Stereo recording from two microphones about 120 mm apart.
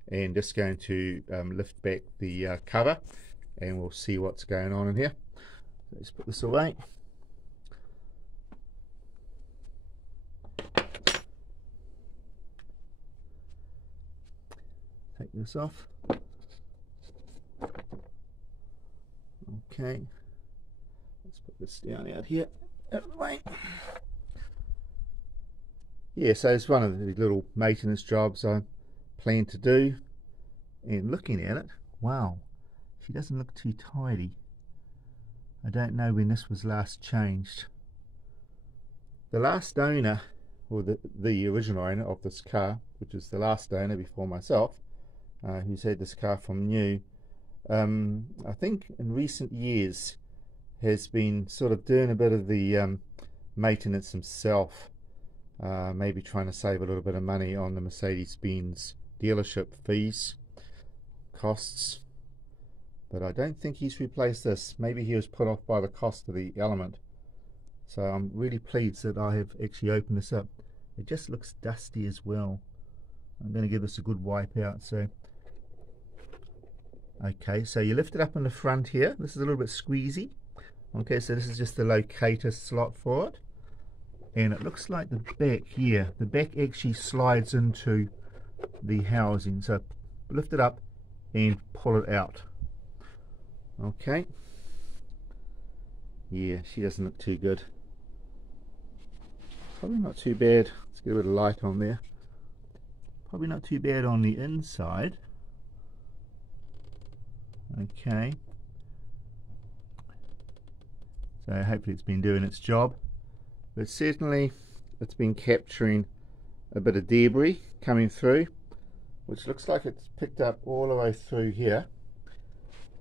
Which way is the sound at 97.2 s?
30° right (ahead or behind).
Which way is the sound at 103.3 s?
25° right (ahead or behind).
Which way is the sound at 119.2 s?
35° right (ahead or behind).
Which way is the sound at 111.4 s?
15° right (ahead or behind).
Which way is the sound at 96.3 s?
25° right (ahead or behind).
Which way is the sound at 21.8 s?
45° right (ahead or behind).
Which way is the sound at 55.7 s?
35° right (ahead or behind).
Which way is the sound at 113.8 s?
5° right (ahead or behind).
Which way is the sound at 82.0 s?
10° right (ahead or behind).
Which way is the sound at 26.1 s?
40° right (ahead or behind).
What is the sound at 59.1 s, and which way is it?
Speech, 15° right (ahead or behind).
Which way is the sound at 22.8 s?
35° right (ahead or behind).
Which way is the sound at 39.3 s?
40° right (ahead or behind).